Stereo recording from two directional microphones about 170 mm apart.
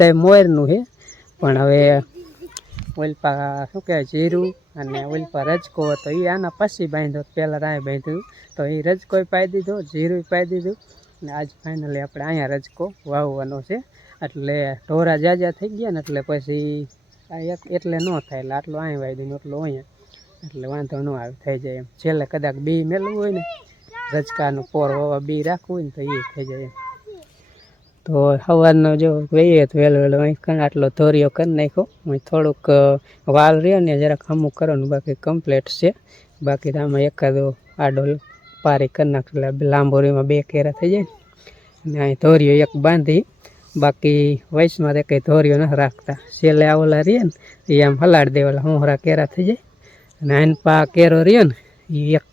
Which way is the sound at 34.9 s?
5° left (ahead or behind).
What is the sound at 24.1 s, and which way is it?
Speech, 25° right (ahead or behind).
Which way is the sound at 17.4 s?
20° right (ahead or behind).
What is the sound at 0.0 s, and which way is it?
Speech, 20° left (ahead or behind).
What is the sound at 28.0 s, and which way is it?
Speech, 15° left (ahead or behind).